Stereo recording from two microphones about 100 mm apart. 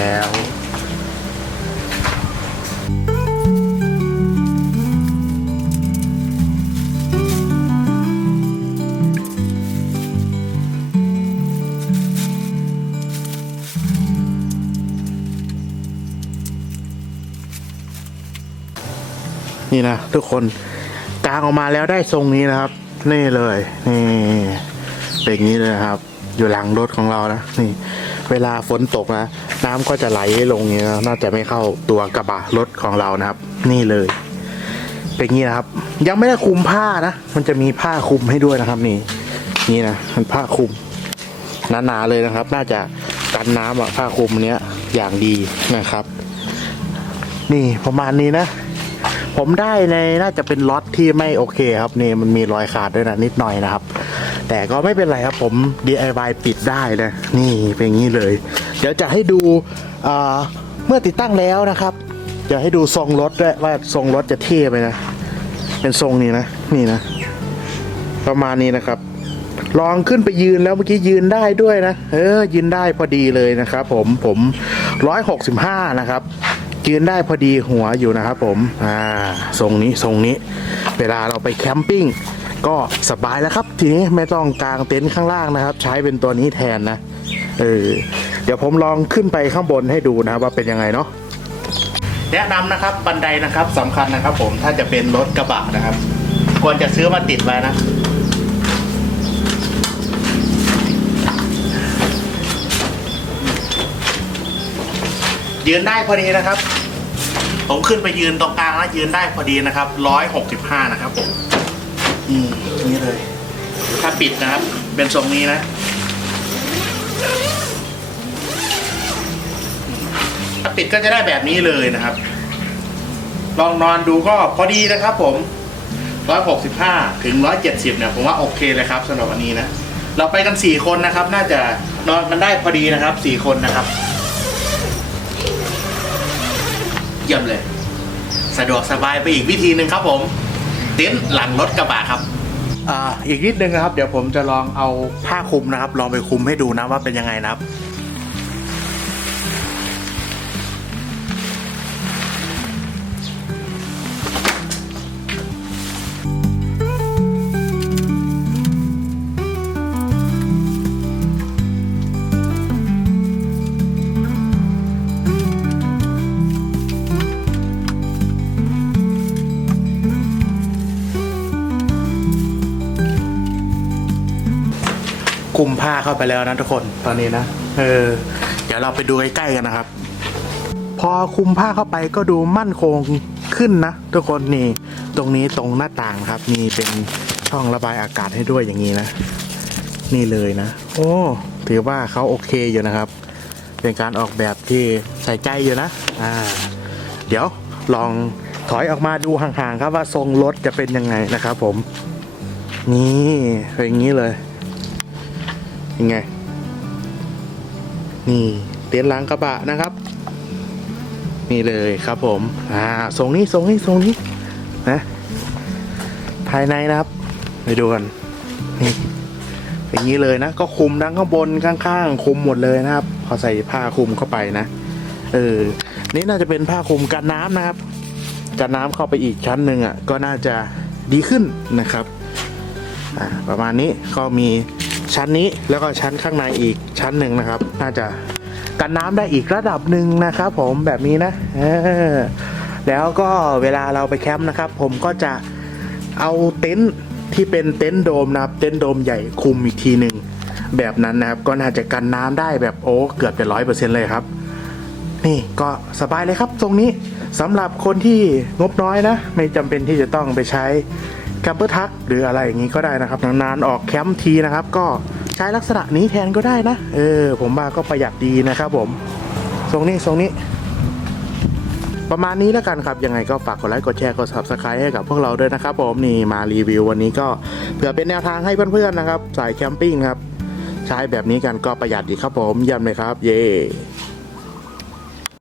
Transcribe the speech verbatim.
แล้วนี่นะทุกคนกางออกมาแล้วได้ทรงนี้นะครับนี่เลยนี่เป็นอย่างนี้เลยครับอยู่หลังรถของเรานะนี่เวลาฝนตกนะน้ำก็จะไหลลงนี้นะน่าจะไม่เข้าตัวกระบะรถของเรานะครับนี่เลยเป็นอย่างนี้นะครับยังไม่ได้คลุมผ้านะมันจะมีผ้าคลุมให้ด้วยนะครับนี่นี่นะมันผ้าคลุมหนาๆเลยนะครับน่าจะกันน้ำอ่ะผ้าคลุมเนี้ยอย่างดีนะครับนี่ประมาณนี้นะผมได้ในน่าจะเป็นล็อตที่ไม่โอเคครับนี่มันมีรอยขาดด้วยนะนิดหน่อยนะครับแต่ก็ไม่เป็นไรครับผม ดี ไอ วาย ปิดได้นะนี่เป็นอย่างนี้เลยเดี๋ยวจะให้ดูเมื่อติดตั้งแล้วนะครับจะให้ดูทรงรถด้วยว่าทรงรถจะเท่ไหมนะเป็นทรงนี้นะนี่นะประมาณนี้นะครับลองขึ้นไปยืนแล้วเมื่อกี้ยืนได้ด้วยนะเออยืนได้พอดีเลยนะครับผมผมร้อยหกสิบห้านะครับยืนได้พอดีหัวอยู่นะครับผมอ่าทรงนี้ทรงนี้เวลาเราไปแคมปิ้งก็สบายแล้วครับทีนี้ไม่ต้องกางเต็นท์ข้างล่างนะครับใช้เป็นตัวนี้แทนนะเออเดี๋ยวผมลองขึ้นไปข้างบนให้ดูนะครับว่าเป็นยังไงเนาะแนะนำนะครับบันไดนะครับสำคัญนะครับผมถ้าจะเป็นรถกระบะนะครับควรจะซื้อมาติดไว้นะยืนได้พอดีนะครับผมขึ้นไปยืนตรงกลางแล้วยืนได้พอดีนะครับร้อยหกสิบห้านะครับผมอืมนี่เลยถ้าปิดนะครับเป็นทรงนี้นะถ้าปิดก็จะได้แบบนี้เลยนะครับลองนอนดูก็พอดีนะครับผมร้อยหกสิบห้าถึงร้อยเจ็ดสิบเนี่ยผมว่าโอเคเลยครับสำหรับวันนี้นะเราไปกันสี่คนนะครับน่าจะนอนมันได้พอดีนะครับสี่คนนะครับเยี่ยมเลยสะดวกสบายไปอีกวิธีหนึ่งครับผมเต็นท์หลังรถกระบะครับอ่าอีกนิดนึงนะครับเดี๋ยวผมจะลองเอาผ้าคลุมนะครับลองไปคลุมให้ดูนะว่าเป็นยังไงนะครับคลุมผ้าเข้าไปแล้วนะทุกคนตอนนี้นะเออเดี๋ยวเราไปดูใกล้ๆกันนะครับพอคลุมผ้าเข้าไปก็ดูมั่นคงขึ้นนะทุกคนนี่ตรงนี้ตรงหน้าต่างครับนี่เป็นช่องระบายอากาศให้ด้วยอย่างนี้นะนี่เลยนะโอ้ถือว่าเขาโอเคอยู่นะครับเป็นการออกแบบที่ใส่ใจอยู่นะอ่าเดี๋ยวลองถอยออกมาดูห่างๆครับว่าทรงรถจะเป็นยังไงนะครับผมนี่เป็นอย่างนี้เลยยังไงนี่เต็นท์หลังกระบะนะครับนี่เลยครับผมอ่าทรงนี้ทรงนี้ทรงนี้นะภายในนะครับไปดูกันนี่อย่างนี้เลยนะก็คุมทั้งข้างบนข้างๆคุมหมดเลยนะครับพอใส่ผ้าคลุมเข้าไปนะเออนี่น่าจะเป็นผ้าคลุมกันน้ำนะครับกันน้ำเข้าไปอีกชั้นหนึ่งอ่ะก็น่าจะดีขึ้นนะครับอ่าประมาณนี้ก็มีชั้นนี้แล้วก็ชั้นข้างในอีกชั้นหนึ่งนะครับน่าจะกันน้ำได้อีกระดับหนึ่งนะครับผมแบบนี้นะเออแล้วก็เวลาเราไปแคมป์นะครับผมก็จะเอาเต็นท์ที่เป็นเต็นท์โดมนะครับเต็นท์โดมใหญ่คุมอีกทีหนึ่งแบบนั้นนะครับก็น่าจะกันน้ำได้แบบโอ้เกือบจะร้อยเปอร์เซ็นต์เลยครับนี่ก็สบายเลยครับตรงนี้สำหรับคนที่งบน้อยนะไม่จำเป็นที่จะต้องไปใช้แคมเปอร์ทักหรืออะไรอย่างนี้ก็ได้นะครับนานๆออกแคมป์ทีนะครับก็ใช้ลักษณะนี้แทนก็ได้นะเออผมว่าก็ประหยัดดีนะครับผมทรงนี้ทรงนี้ประมาณนี้แล้วกันครับยังไงก็ฝากกดไลค์กดแชร์กด ซับสไครบ์ ให้กับพวกเราด้วยนะครับผมนี่มารีวิววันนี้ก็เพื่อเป็นแนวทางให้เพื่อนๆนะครับสายแคมปิ้งครับใช้แบบนี้กันก็ประหยัดดีครับผมเยี่ยมเลยครับเย่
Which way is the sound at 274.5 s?
55° left (ahead or behind).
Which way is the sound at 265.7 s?
35° left (ahead or behind).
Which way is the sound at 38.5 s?
30° left (ahead or behind).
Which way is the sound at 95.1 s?
10° right (ahead or behind).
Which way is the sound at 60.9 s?
35° left (ahead or behind).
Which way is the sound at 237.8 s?
30° left (ahead or behind).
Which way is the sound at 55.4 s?
45° left (ahead or behind).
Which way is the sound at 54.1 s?
40° left (ahead or behind).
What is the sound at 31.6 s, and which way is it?
Speech, 5° left (ahead or behind).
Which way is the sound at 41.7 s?
15° left (ahead or behind).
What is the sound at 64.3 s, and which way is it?
Speech, 40° left (ahead or behind).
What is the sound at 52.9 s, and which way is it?
Speech, 25° left (ahead or behind).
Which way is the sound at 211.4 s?
45° left (ahead or behind).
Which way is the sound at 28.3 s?
45° left (ahead or behind).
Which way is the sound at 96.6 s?
5° right (ahead or behind).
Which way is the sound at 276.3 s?
50° left (ahead or behind).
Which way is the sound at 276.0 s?
60° left (ahead or behind).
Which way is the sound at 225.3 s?
15° left (ahead or behind).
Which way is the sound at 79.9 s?
Centre (ahead or behind).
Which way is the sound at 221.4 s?
25° left (ahead or behind).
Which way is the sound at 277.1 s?
55° left (ahead or behind).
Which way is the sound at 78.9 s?
30° left (ahead or behind).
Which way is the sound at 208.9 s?
20° left (ahead or behind).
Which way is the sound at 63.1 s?
35° left (ahead or behind).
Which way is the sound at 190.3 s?
35° left (ahead or behind).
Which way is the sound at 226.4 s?
55° left (ahead or behind).